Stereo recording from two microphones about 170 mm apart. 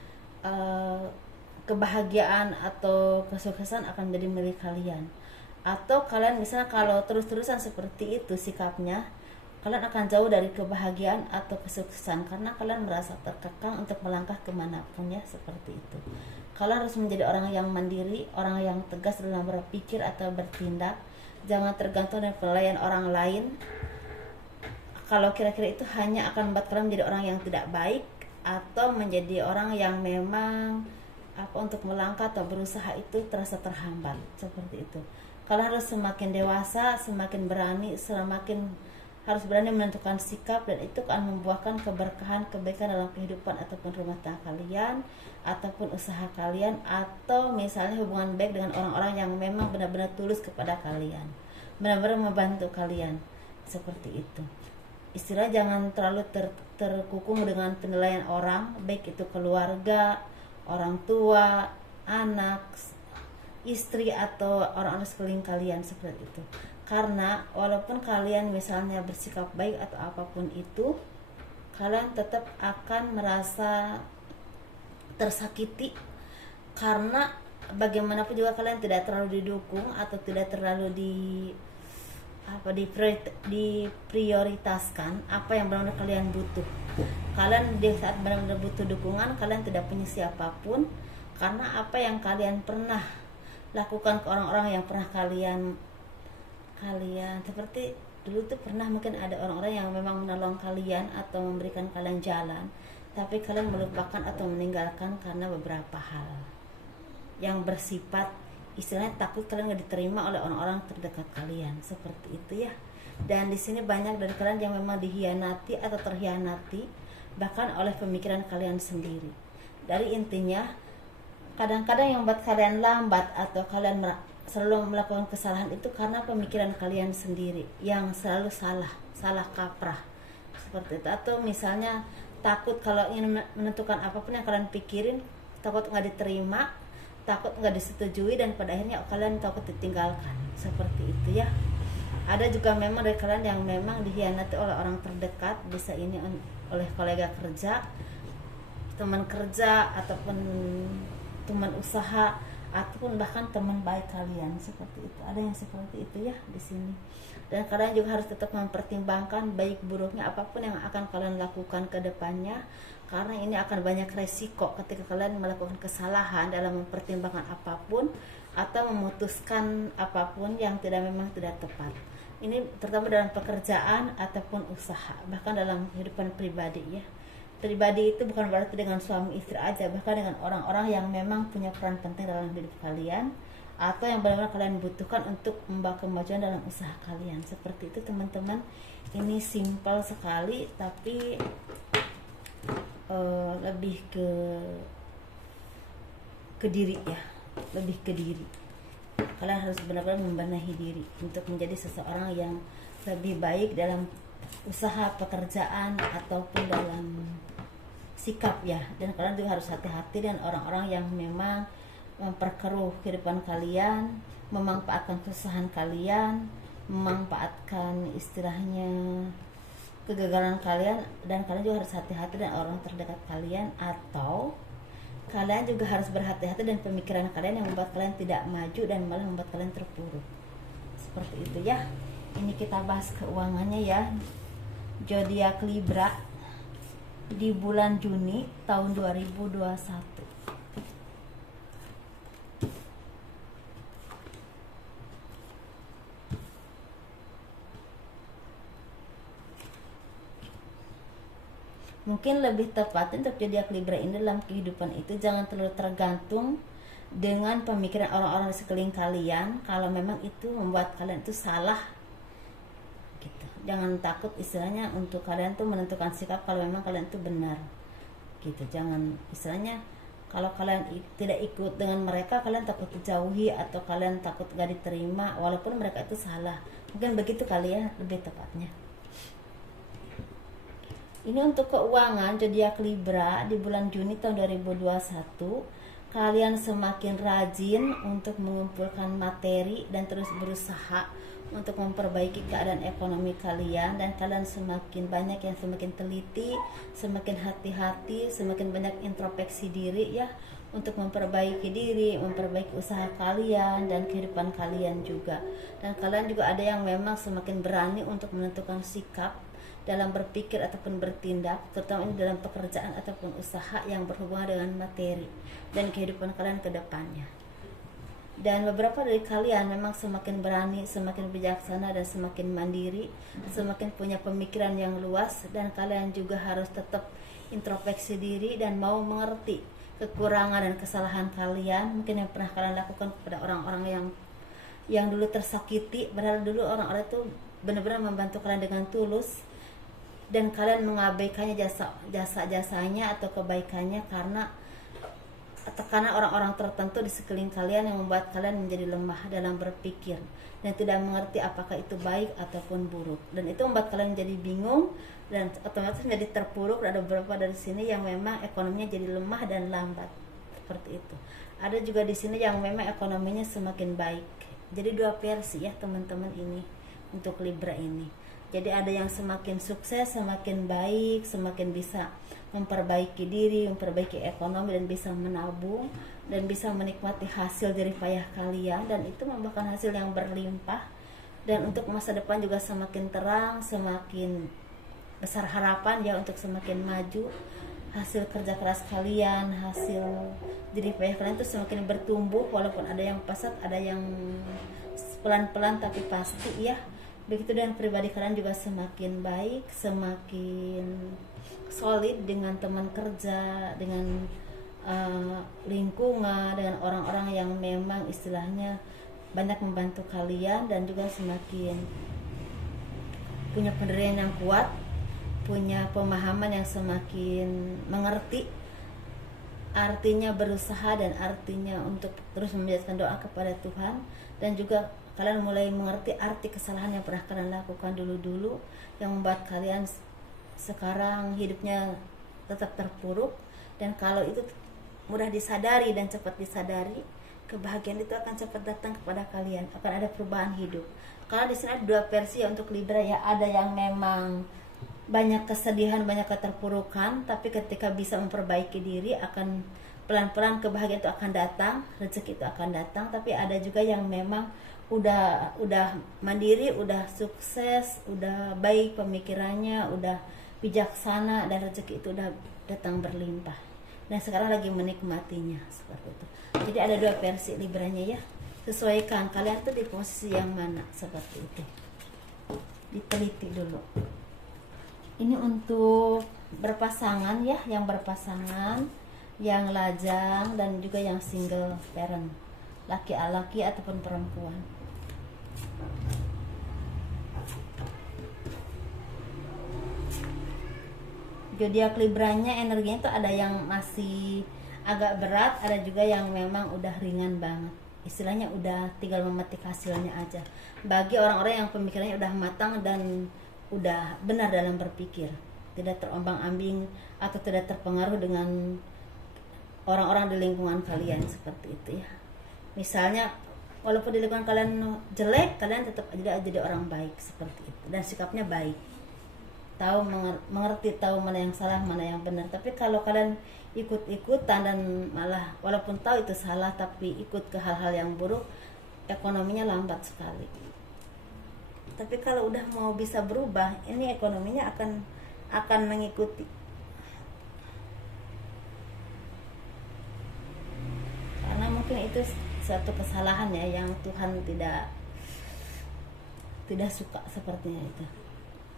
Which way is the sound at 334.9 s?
45° right (ahead or behind).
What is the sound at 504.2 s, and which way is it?
A woman's voice, 45° right (ahead or behind).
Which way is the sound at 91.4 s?
40° right (ahead or behind).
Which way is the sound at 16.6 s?
40° right (ahead or behind).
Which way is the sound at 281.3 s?
45° right (ahead or behind).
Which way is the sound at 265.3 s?
40° right (ahead or behind).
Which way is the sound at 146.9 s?
45° right (ahead or behind).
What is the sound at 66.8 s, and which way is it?
A woman's voice, 45° right (ahead or behind).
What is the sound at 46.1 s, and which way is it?
A woman's voice, 40° right (ahead or behind).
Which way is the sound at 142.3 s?
45° right (ahead or behind).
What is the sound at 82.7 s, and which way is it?
A woman's voice, 45° right (ahead or behind).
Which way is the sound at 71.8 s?
40° right (ahead or behind).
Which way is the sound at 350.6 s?
45° right (ahead or behind).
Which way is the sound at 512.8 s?
45° right (ahead or behind).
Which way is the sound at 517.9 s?
55° right (ahead or behind).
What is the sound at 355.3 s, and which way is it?
A woman's voice, 50° right (ahead or behind).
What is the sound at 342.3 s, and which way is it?
A woman's voice, 45° right (ahead or behind).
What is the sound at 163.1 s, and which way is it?
A woman's voice, 45° right (ahead or behind).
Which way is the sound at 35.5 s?
40° right (ahead or behind).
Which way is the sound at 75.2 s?
45° right (ahead or behind).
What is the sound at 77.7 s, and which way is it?
A woman's voice, 40° right (ahead or behind).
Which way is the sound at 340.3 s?
50° right (ahead or behind).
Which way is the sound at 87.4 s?
40° right (ahead or behind).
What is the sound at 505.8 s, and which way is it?
A woman's voice, 40° right (ahead or behind).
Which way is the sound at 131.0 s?
45° right (ahead or behind).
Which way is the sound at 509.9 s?
40° right (ahead or behind).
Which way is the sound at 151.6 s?
45° right (ahead or behind).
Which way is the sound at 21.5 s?
40° right (ahead or behind).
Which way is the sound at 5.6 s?
40° right (ahead or behind).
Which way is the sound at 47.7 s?
40° right (ahead or behind).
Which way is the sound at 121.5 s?
40° right (ahead or behind).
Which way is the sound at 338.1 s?
50° right (ahead or behind).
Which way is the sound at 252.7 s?
40° right (ahead or behind).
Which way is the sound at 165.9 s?
50° right (ahead or behind).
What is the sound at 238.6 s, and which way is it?
A woman's voice, 35° right (ahead or behind).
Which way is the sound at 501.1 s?
45° right (ahead or behind).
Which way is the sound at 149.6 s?
50° right (ahead or behind).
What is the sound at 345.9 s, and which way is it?
A woman's voice, 45° right (ahead or behind).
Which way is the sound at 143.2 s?
40° right (ahead or behind).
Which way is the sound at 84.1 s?
45° right (ahead or behind).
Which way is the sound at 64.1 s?
45° right (ahead or behind).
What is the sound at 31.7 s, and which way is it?
A woman's voice, 40° right (ahead or behind).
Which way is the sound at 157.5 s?
45° right (ahead or behind).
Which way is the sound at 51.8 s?
40° right (ahead or behind).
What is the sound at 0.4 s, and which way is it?
Humming, 40° right (ahead or behind).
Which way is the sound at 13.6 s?
40° right (ahead or behind).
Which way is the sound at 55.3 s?
40° right (ahead or behind).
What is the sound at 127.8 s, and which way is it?
A woman's voice, 45° right (ahead or behind).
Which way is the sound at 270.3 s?
40° right (ahead or behind).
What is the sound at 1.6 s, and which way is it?
A woman's voice, 40° right (ahead or behind).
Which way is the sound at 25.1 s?
40° right (ahead or behind).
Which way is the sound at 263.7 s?
40° right (ahead or behind).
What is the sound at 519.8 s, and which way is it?
A woman's voice, 50° right (ahead or behind).